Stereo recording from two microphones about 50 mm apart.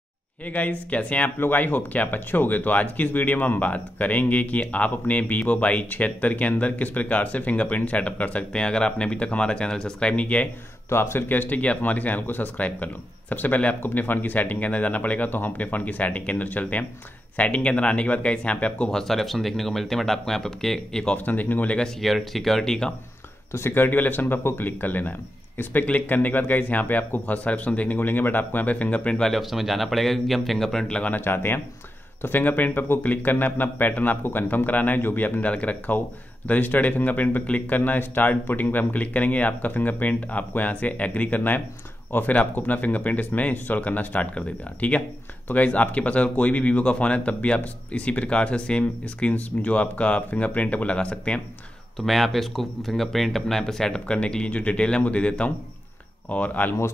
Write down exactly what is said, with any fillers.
Hey guys, कैसे हैं आप लोग। आई होप कि आप अच्छे होंगे। तो आज की इस वीडियो में हम बात करेंगे कि आप अपने वीवो वाई छिहत्तर के अंदर किस प्रकार से फिंगरप्रिंट सेटअप कर सकते हैं। अगर आपने अभी तक हमारा चैनल सब्सक्राइब नहीं किया है तो आपसे रिक्वेस्ट है कि आप हमारे चैनल को सब्सक्राइब कर लो। सबसे पहले आपको अपने फ़ोन की सेटिंग के अंदर जाना पड़ेगा। तो हम अपने फ़ोन की सेटिंग के अंदर चलते हैं। सेटिंग के अंदर आने के बाद गाइस यहाँ पे आपको बहुत सारे ऑप्शन देखने को मिलते हैं, बट आपको यहाँ पे एक ऑप्शन देखने को मिलेगा सिक्योरिटी का। तो सिक्योरिटी वाले ऑप्शन पर आपको क्लिक कर लेना है। इस पर क्लिक करने के बाद गाइस यहाँ पे आपको बहुत सारे ऑप्शन देखने को मिलेंगे, बट आपको यहाँ पे फिंगरप्रिंट वाले ऑप्शन में जाना पड़ेगा क्योंकि हम फिंगरप्रिंट लगाना चाहते हैं। तो फिंगरप्रिंट पे आपको क्लिक करना है, अपना पैटर्न आपको कंफर्म कराना है जो भी आपने डाल के रखा हो। रजिस्टर्ड है फिंगरप्रिंट पे क्लिक करना है। स्टार्ट पुटिंग पे हम क्लिक करेंगे। आपका फिंगरप्रिंट आपको यहाँ से एग्री करना है और फिर आपको अपना फिंगरप्रिंट इसमें इंस्टॉल करना स्टार्ट कर देगा। ठीक है। तो गाइज आपके पास अगर कोई भी वीवो का फ़ोन है तब भी आप इसी प्रकार से सेम स्क्रीन जो आपका फिंगरप्रिंट है वो लगा सकते हैं। तो मैं यहाँ पे इसको फिंगरप्रिंट अपना यहाँ पे सेटअप करने के लिए जो डिटेल है वो दे देता हूँ और ऑलमोस्ट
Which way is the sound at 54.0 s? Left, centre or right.
Left.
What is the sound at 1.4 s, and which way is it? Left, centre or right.
Speech, left.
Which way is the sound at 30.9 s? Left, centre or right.
Left.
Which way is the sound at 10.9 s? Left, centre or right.
Left.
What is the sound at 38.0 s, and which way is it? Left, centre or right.
Speech, left.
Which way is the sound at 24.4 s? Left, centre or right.
Left.